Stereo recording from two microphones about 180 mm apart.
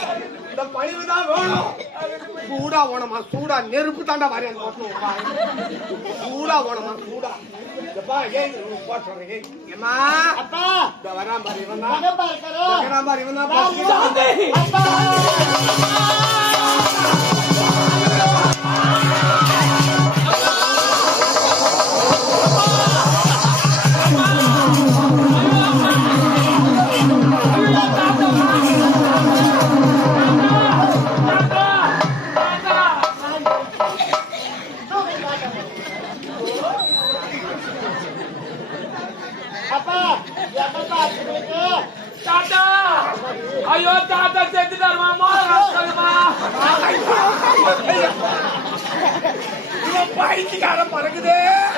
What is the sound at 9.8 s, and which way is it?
A man's voice, 10° right (ahead or behind).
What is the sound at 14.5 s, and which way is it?
Music, centre (ahead or behind).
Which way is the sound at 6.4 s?
10° right (ahead or behind).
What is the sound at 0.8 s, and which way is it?
A man's voice, 10° right (ahead or behind).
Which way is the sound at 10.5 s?
10° left (ahead or behind).